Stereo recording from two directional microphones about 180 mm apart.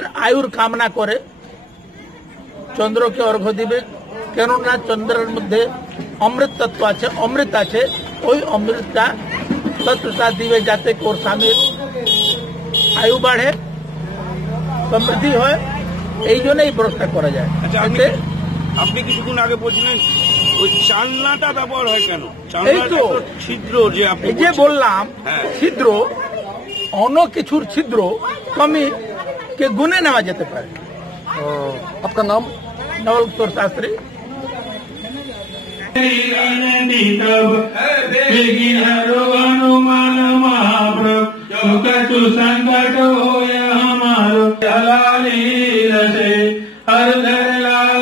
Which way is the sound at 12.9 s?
Centre (ahead or behind).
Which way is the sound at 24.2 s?
5° right (ahead or behind).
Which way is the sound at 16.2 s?
5° right (ahead or behind).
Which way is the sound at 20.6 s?
30° right (ahead or behind).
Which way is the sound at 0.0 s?
Centre (ahead or behind).